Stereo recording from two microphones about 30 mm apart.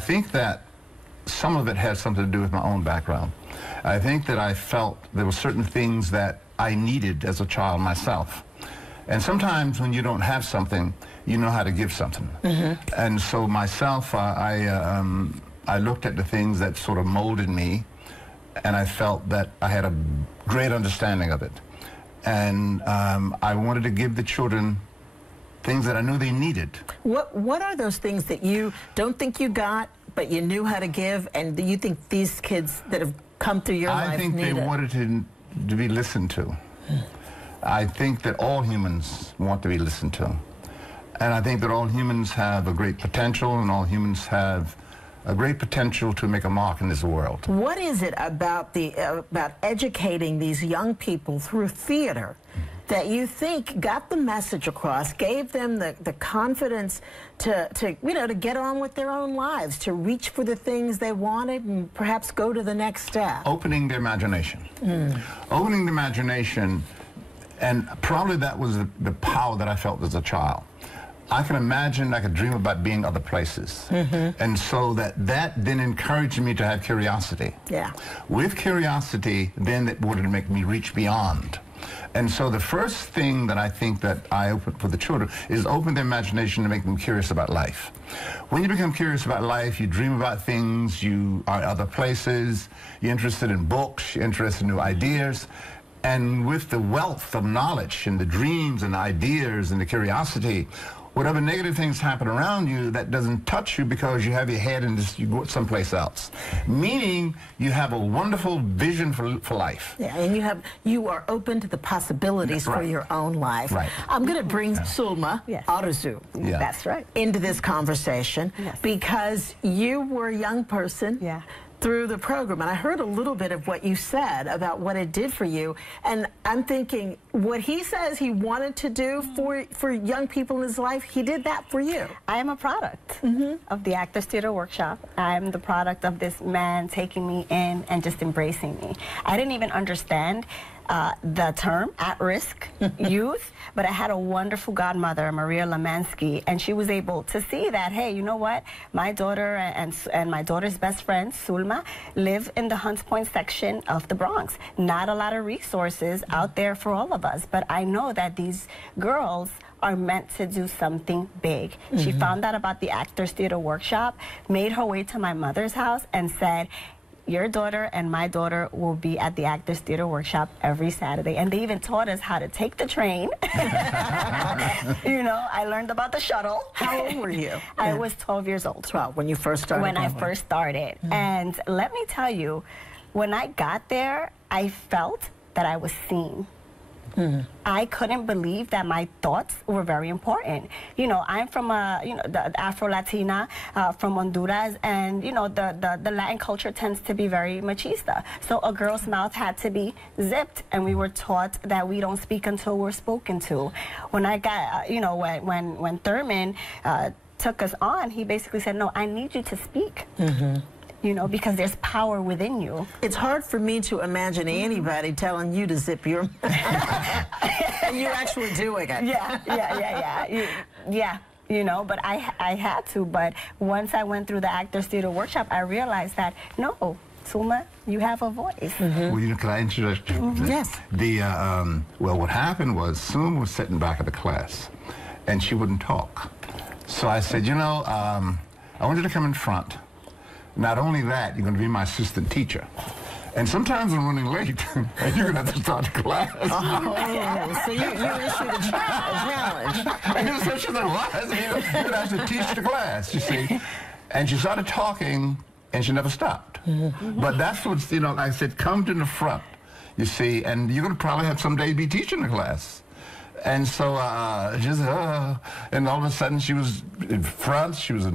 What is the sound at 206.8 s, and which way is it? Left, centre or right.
A woman's voice, right.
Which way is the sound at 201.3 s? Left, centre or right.
Right.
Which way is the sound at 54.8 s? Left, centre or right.
Right.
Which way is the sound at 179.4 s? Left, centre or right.
Centre.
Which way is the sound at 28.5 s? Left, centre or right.
Right.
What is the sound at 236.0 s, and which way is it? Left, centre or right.
A man's voice, right.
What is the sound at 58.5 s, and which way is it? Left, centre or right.
Speech, right.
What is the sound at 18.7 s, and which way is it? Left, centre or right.
Speech, centre.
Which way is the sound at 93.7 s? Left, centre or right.
Right.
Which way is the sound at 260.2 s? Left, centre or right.
Right.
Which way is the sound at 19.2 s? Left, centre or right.
Right.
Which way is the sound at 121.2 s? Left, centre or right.
Right.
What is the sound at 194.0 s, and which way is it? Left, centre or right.
Speech, centre.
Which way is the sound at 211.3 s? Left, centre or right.
Centre.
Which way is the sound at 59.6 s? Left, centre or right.
Centre.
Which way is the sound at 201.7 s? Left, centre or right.
Right.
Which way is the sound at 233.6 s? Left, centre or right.
Right.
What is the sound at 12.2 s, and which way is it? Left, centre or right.
Speech, right.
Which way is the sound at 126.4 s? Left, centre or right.
Right.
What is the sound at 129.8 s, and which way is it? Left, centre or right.
A woman's voice, right.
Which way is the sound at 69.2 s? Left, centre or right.
Right.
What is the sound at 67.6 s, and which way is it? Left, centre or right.
Speech, right.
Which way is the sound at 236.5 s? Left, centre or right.
Right.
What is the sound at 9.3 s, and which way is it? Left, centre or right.
Speech, right.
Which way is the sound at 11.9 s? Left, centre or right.
Centre.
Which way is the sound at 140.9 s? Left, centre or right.
Right.